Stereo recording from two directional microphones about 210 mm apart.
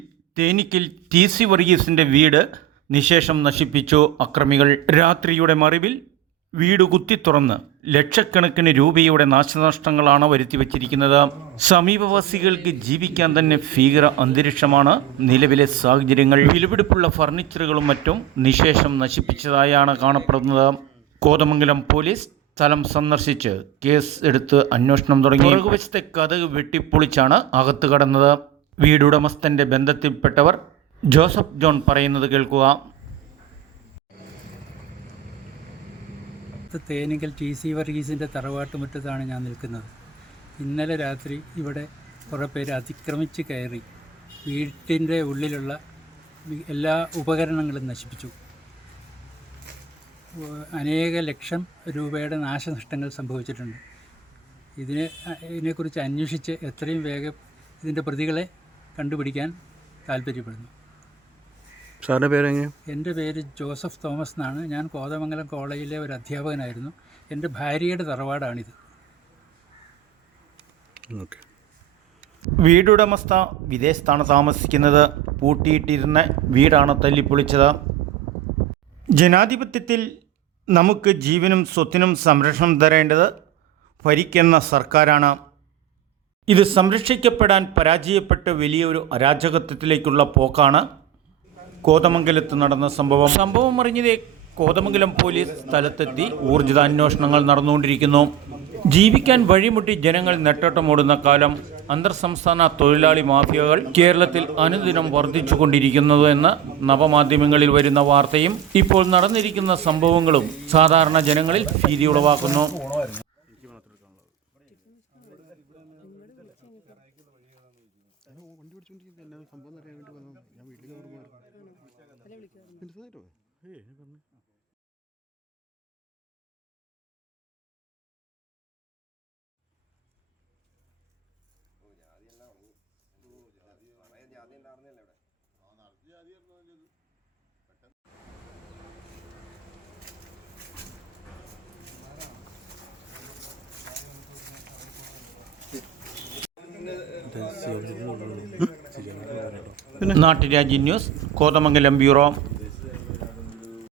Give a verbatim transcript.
തേനിക്കിൽ T C വർഗീസിൻ്റെ വീട് നിശേഷം നശിപ്പിച്ചു അക്രമികൾ. രാത്രിയുടെ മറിവിൽ വീട് കുത്തി തുറന്ന് ലക്ഷക്കണക്കിന് രൂപയുടെ നാശനഷ്ടങ്ങളാണ് വരുത്തിവച്ചിരിക്കുന്നത്. സമീപവാസികൾക്ക് ജീവിക്കാൻ തന്നെ ഭീകര അന്തരീക്ഷമാണ് നിലവിലെ സാഹചര്യങ്ങൾ. വിലപിടിപ്പുള്ള ഫർണിച്ചറുകളും മറ്റും നിശേഷം നശിപ്പിച്ചതായാണ് കാണപ്പെടുന്നത്. കോതമംഗലം പോലീസ് സ്ഥലം സന്ദർശിച്ച് കേസ് എടുത്ത് അന്വേഷണം തുടങ്ങി. പുറകുവശത്തെ കതക് വെട്ടിപ്പൊളിച്ചാണ് അകത്ത് കടന്നത്. വീടുടമസ്ഥന്റെ ബന്ധത്തിൽപ്പെട്ടവർ ജോസഫ് ജോൺ പറയുന്നത് കേൾക്കുക. തേനിക്കൽ ടി സി വർഗീസിൻ്റെ തറവാട്ടുമുറ്റത്താണ് ഞാൻ നിൽക്കുന്നത്. ഇന്നലെ രാത്രി ഇവിടെ കുറേ പേര് അതിക്രമിച്ച് കയറി വീട്ടിൻ്റെ ഉള്ളിലുള്ള എല്ലാ ഉപകരണങ്ങളും നശിപ്പിച്ചു. അനേക ലക്ഷം രൂപയുടെ നാശനഷ്ടങ്ങൾ സംഭവിച്ചിട്ടുണ്ട്. ഇതിനെ ഇതിനെക്കുറിച്ച് അന്വേഷിച്ച് എത്രയും വേഗം ഇതിൻ്റെ പ്രതികളെ കണ്ടുപിടിക്കാൻ താല്പര്യപ്പെടുന്നു. സാറിൻ്റെ പേരെങ്ങനെ? എൻ്റെ പേര് ജോസഫ് തോമസ് എന്നാണ്. ഞാൻ കോതമംഗലം കോളേജിലെ ഒരു അധ്യാപകനായിരുന്നു. എൻ്റെ ഭാര്യയുടെ തറവാടാണിത്. ഓക്കെ. വീടുടമസ്ഥ വിദേശത്താണ് താമസിക്കുന്നത്. പൂട്ടിയിട്ടിരുന്ന വീടാണ് തല്ലിപ്പൊളിച്ചത്. ജനാധിപത്യത്തിൽ നമുക്ക് ജീവനും സ്വത്തിനും സംരക്ഷണം തരേണ്ടത് ഭരിക്കുന്ന സർക്കാരാണ്. ഇത് സംരക്ഷിക്കപ്പെടാൻ പരാജയപ്പെട്ട വലിയൊരു അരാജകത്വത്തിലേക്കുള്ള പോക്കാണ് കോതമംഗലത്ത് നടന്ന സംഭവം. സംഭവം അറിഞ്ഞതേ കോതമംഗലം പോലീസ് സ്ഥലത്തെത്തി ഊർജിത അന്വേഷണങ്ങൾ നടന്നുകൊണ്ടിരിക്കുന്നു. ജീവിക്കാൻ വഴിമുട്ടി ജനങ്ങൾ നെട്ടോട്ടമോടുന്ന കാലം. അന്തർ സംസ്ഥാന തൊഴിലാളി മാഫിയകൾ കേരളത്തിൽ അനുദിനം വർദ്ധിച്ചുകൊണ്ടിരിക്കുന്നു എന്ന് നവമാധ്യമങ്ങളിൽ വരുന്ന വാർത്തയും ഇപ്പോൾ നടന്നിരിക്കുന്ന സംഭവങ്ങളും സാധാരണ ജനങ്ങളിൽ ഭീതി ഉളവാക്കുന്നു. നാട്ടുരാജ്യ ന്യൂസ്, കോതമംഗലം ബ്യൂറോ.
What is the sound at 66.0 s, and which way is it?
Speech, 5° left (ahead or behind).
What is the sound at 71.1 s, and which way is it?
Speech, 5° right (ahead or behind).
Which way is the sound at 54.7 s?
Centre (ahead or behind).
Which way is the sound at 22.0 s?
30° right (ahead or behind).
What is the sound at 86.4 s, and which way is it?
Speech, 25° right (ahead or behind).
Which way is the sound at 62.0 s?
5° right (ahead or behind).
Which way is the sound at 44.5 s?
5° left (ahead or behind).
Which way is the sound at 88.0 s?
30° right (ahead or behind).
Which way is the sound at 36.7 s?
Centre (ahead or behind).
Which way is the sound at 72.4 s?
30° right (ahead or behind).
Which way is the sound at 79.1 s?
40° right (ahead or behind).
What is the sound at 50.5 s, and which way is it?
Speech, centre (ahead or behind).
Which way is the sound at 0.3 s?
45° right (ahead or behind).